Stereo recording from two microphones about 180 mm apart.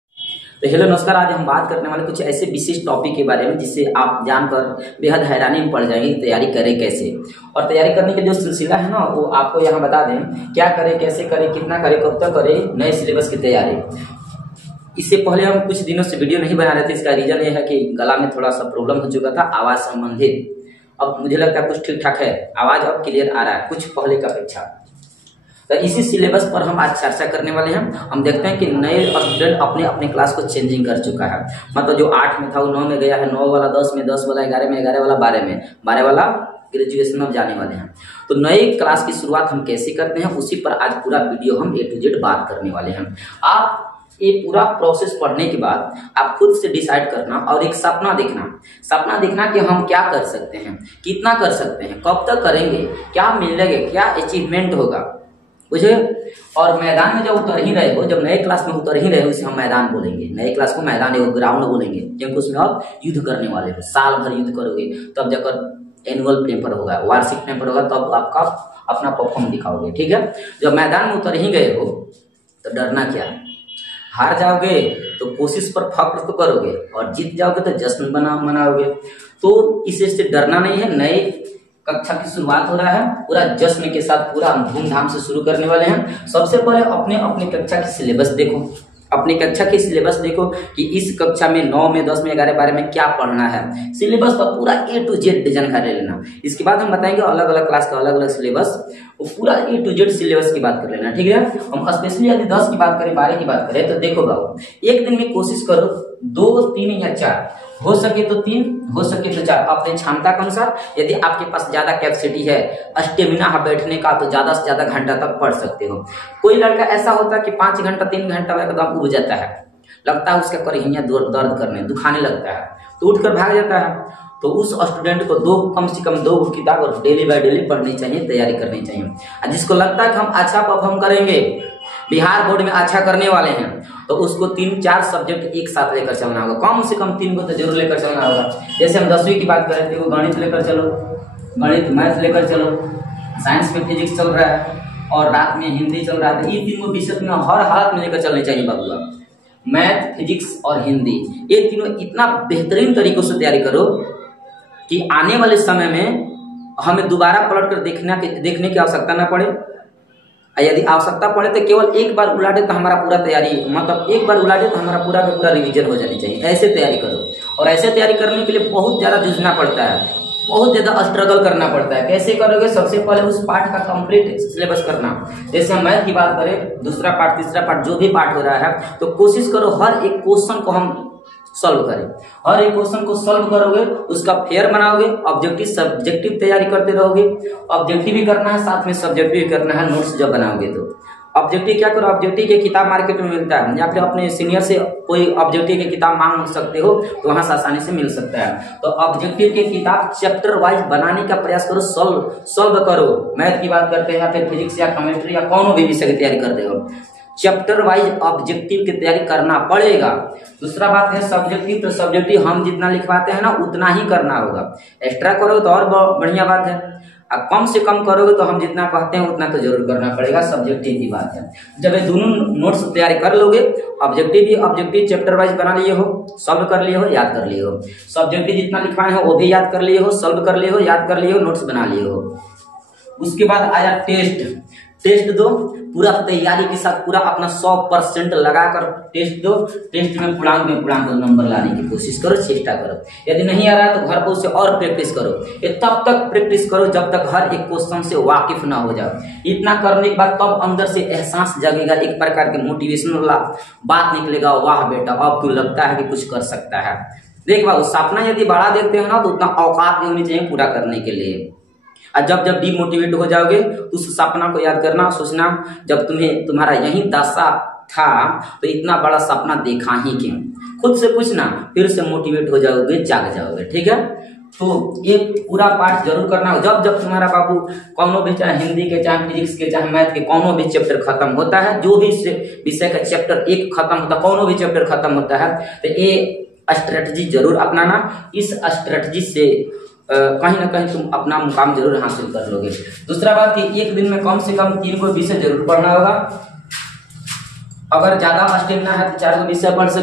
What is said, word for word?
तो हेलो नमस्कार, आज हम बात करने वाले कुछ ऐसे विशिष्ट टॉपिक के बारे में जिससे आप जानकर बेहद हैरानी में पड़ जाएंगे तैयारी करें कैसे। और तैयारी करने के जो सिलसिला है ना वो आपको यहाँ बता दें, क्या करें, कैसे करें, कितना करें, कब तक करें नए सिलेबस की तैयारी। इससे पहले हम कुछ दिनों से वीडियो नहीं बना रहे थे, इसका रीजन ये है कि गला में थोड़ा सा प्रॉब्लम हो चुका था आवाज संबंधित। अब मुझे लगता है कुछ ठीक ठाक है, आवाज अब क्लियर आ रहा है कुछ पहले का अपेक्षा। तो इसी सिलेबस पर हम आज चर्चा करने वाले हैं। हम देखते हैं कि नए स्टूडेंट अपने अपने क्लास को चेंजिंग कर चुका है, मतलब जो आठ में था वो नौ में गया है, नौ वाला दस में, दस वाला ग्यारह में, ग्यारह वाला बारह में, बारह वाला ग्रेजुएशन में जाने वाले हैं। तो नए क्लास की शुरुआत हम कैसे करते हैं उसी पर आज पूरा वीडियो हम ए टू जेड बात करने वाले हैं। आप ये पूरा प्रोसेस पढ़ने के बाद आप खुद से डिसाइड करना और एक सपना देखना सपना देखना कि हम क्या कर सकते हैं, कितना कर सकते हैं, कब तक करेंगे, क्या मिलेगा, क्या अचीवमेंट होगा, मुझे। और मैदान में जब उतर ही रहे हो, जब नए क्लास में उतर ही रहे हो, उसे हम मैदान बोलेंगे। नए क्लास को मैदान एवं ग्राउंड बोलेंगे, क्योंकि उसमें आप युद्ध करने वाले हो, साल भर युद्ध करोगे, तब जाकर एनुअल पेपर होगा, वार्षिक पेपर होगा, तब आपका अपना परफॉर्म दिखाओगे। ठीक है, जब मैदान में उतर ही गए हो तो डरना क्या, हार जाओगे तो कोशिश पर फख्र तो करोगे, और जीत जाओगे तो जश्न बना मनाओगे। तो इसे से डरना नहीं है। नए कक्षा की शुरुआत हो रहा है, पूरा जश्न के साथ पूरा धूमधाम से शुरू करने वाले हैं। सबसे पहले अपने अपने कक्षा की सिलेबस देखो, अपनी कक्षा की सिलेबस देखो कि इस कक्षा में नौ में, दस में, ग्यारह, बारह में क्या पढ़ना है। सिलेबस पर पूरा ए टू जेड जानकारी लेना। इसके बाद हम बताएंगे अलग अलग क्लास का अलग अलग सिलेबस, वो पूरा ए टू जेड सिलेबस की बात कर लेना। ठीक है, हम स्पेशली यदि दस की बात करें, बारह की बात करें तो देखो बाबू, एक दिन में कोशिश करो दो, तीन या चार, हो सके तो तीन, हो सके तो चार, अपने क्षमता के अनुसार। यदि आपके पास ज्यादा कैपेसिटी है, स्टेमिना है बैठने का, तो ज्यादा से ज्यादा घंटा तक पढ़ सकते हो। कोई लड़का ऐसा होता है कि पांच घंटा तीन घंटा में एकदम उब जाता है, लगता है उसका करेहिया दर्द करने दुखाने लगता है, तो उठकर भाग जाता है। तो उस स्टूडेंट को दो कम से कम दो किताब और डेली बाय डेली पढ़नी चाहिए, तैयारी करनी चाहिए। जिसको लगता है कि हम अच्छा परफॉर्म करेंगे, बिहार बोर्ड में अच्छा करने वाले हैं, तो उसको तीन चार सब्जेक्ट एक साथ लेकर चलना होगा, कम से कम तीन को तो जरूर लेकर चलना होगा। जैसे हम दसवीं की बात करें तो गणित लेकर चलो, गणित मैथ लेकर चलो, साइंस में फिजिक्स चल रहा है और रात में हिंदी चल रहा है। ये तीनों विषय में हर हालत में लेकर चलने चाहिए बाबूआ, मैथ, फिजिक्स और हिंदी। ये तीनों इतना बेहतरीन तरीकों से तैयारी करो कि आने वाले समय में हमें दोबारा पलट कर देखना देखने की आवश्यकता ना पड़े, यदि आवश्यकता पड़े तो केवल एक बार उलाटे तो हमारा पूरा तैयारी, मतलब एक बार उलाटे तो हमारा पूरा का पूरा रिवीजन हो जानी चाहिए। ऐसे तैयारी करो, और ऐसे तैयारी करने के लिए बहुत ज़्यादा जूझना पड़ता है, बहुत ज़्यादा स्ट्रगल करना पड़ता है। कैसे करोगे? सबसे पहले उस पार्ट का कंप्लीट सिलेबस करना। जैसे हम मैथ की बात करें, दूसरा पार्ट, तीसरा पार्ट, जो भी पार्ट हो रहा है, तो कोशिश करो हर एक क्वेश्चन को हम सॉल्व करें। हर एक क्वेश्चन को सॉल्व करोगे, उसका फेयर बनाओगे, ऑब्जेक्टिव सब्जेक्टिव तैयारी करते रहोगे। ऑब्जेक्टिव भी करना है, साथ में सब्जेक्टिव भी करना है, नोट्स जब बनाओगे तो। ऑब्जेक्टिव क्या करो? ऑब्जेक्टिव की किताब मार्केट में मिलता है, या फिर अपने सीनियर से कोई ऑब्जेक्टिव की किताब मांग सकते हो तो वहां से आसानी से मिल सकता है। तो ऑब्जेक्टिव की किताब चैप्टर वाइज बनाने का प्रयास करो, सॉल्व सॉल्व करो। मैथ की बात करते हैं या फिर फिजिक्स या केमिस्ट्री या कौन भी विषय की तैयारी करते हो, चैप्टर वाइज ऑब्जेक्टिव की तैयारी करना पड़ेगा। दूसरा बात है सब्जेक्टिव, तो सब्जेक्टिव हम जितना लिखवाते हैं ना उतना ही करना होगा। एक्स्ट्रा करोगे तो और बढ़िया बात है, अब कम से कम करोगे तो हम जितना कहते हैं उतना तो जरूर करना पड़ेगा, सब्जेक्टिव की बात है। जब ये दोनों नोट्स तैयारी कर लोगे, ऑब्जेक्टिव भी ऑब्जेक्टिव चैप्टर वाइज बना लिए हो, सॉल्व कर लिए हो, याद कर लिए हो, सब्जेक्टिव जितना लिखवाए हो वो भी याद कर लिए हो, सॉल्व कर लिए हो, याद कर लिए हो, नोट्स बना लिए हो। उसके बाद आया टेस्ट। टेस्ट दो, पूरा तैयारी के साथ पूरा अपना सौ परसेंट लगाकर टेस्ट दो। टेस्ट में पूर्णांक में पूर्णांक नंबर लाने की कोशिश करो, चेष्टा करो। यदि नहीं आ रहा है तो घर पर उसे और प्रैक्टिस करो। ये तब तक प्रैक्टिस करो जब तक हर एक क्वेश्चन से वाकिफ ना हो जाओ। इतना करने के बाद तब अंदर से एहसास जगेगा, एक प्रकार के मोटिवेशनल बात निकलेगा, वाह बेटा अब क्यों लगता है कि कुछ कर सकता है। देख बाबू, सपना यदि बढ़ा देते हो ना तो उतना औकात नहीं होनी चाहिए पूरा करने के लिए। और जब जब डिमोटिवेट हो जाओगे उस सपना को याद करना, सोचना जब तुम्हें तुम्हारा यही दशा था तो इतना बड़ा सपना देखा ही क्यों। खुद से पूछना, फिर से मोटिवेट हो जाओगे, जाग जाओगे। ठीक है, तो ये पूरा पाठ जरूर करना। जब जब तुम्हारा बाबू कौनो भी, चाहे हिंदी के, चाहे फिजिक्स के, चाहे मैथ के, कौनो भी चैप्टर खत्म होता है, जो भी विषय का चैप्टर एक खत्म होता है, कौनो भी चैप्टर खत्म होता है, तो ये स्ट्रेटजी जरूर अपनाना। इस स्ट्रेटजी से Uh, कहीं ना कहीं तुम अपना मुकाम जरूर हासिल कर लोगे। दूसरा बात कि एक दिन में कम से कम तीन को विषय जरूर पढ़ना होगा। अगर ज्यादा स्टेमिना है तो चार को विषय पढ़ सकते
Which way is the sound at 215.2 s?
10° right (ahead or behind).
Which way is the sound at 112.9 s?
5° right (ahead or behind).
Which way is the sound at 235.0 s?
20° right (ahead or behind).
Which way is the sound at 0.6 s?
10° right (ahead or behind).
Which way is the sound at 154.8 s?
5° right (ahead or behind).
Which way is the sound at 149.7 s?
10° left (ahead or behind).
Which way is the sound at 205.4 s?
10° left (ahead or behind).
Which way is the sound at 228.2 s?
Centre (ahead or behind).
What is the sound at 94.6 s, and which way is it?
A man's voice, 5° right (ahead or behind).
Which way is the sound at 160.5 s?
5° right (ahead or behind).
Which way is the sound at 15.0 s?
10° right (ahead or behind).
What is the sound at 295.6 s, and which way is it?
Speech, 20° right (ahead or behind).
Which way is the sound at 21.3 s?
10° right (ahead or behind).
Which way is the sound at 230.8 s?
10° right (ahead or behind).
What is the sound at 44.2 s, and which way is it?
A man's voice, 15° right (ahead or behind).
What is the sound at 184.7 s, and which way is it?
A man's voice, centre (ahead or behind).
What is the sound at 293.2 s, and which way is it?
Speech, 15° right (ahead or behind).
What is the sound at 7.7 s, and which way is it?
A man's voice, 15° right (ahead or behind).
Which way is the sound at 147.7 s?
Centre (ahead or behind).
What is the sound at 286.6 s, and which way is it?
A man's voice, 10° right (ahead or behind).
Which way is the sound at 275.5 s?
10° right (ahead or behind).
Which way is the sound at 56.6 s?
5° right (ahead or behind).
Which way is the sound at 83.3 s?
10° right (ahead or behind).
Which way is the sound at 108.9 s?
20° right (ahead or behind).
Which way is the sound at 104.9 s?
10° right (ahead or behind).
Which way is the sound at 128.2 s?
10° right (ahead or behind).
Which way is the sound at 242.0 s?
15° right (ahead or behind).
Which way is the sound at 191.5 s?
10° right (ahead or behind).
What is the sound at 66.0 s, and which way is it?
Speech, centre (ahead or behind).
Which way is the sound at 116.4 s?
10° right (ahead or behind).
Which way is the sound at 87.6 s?
Centre (ahead or behind).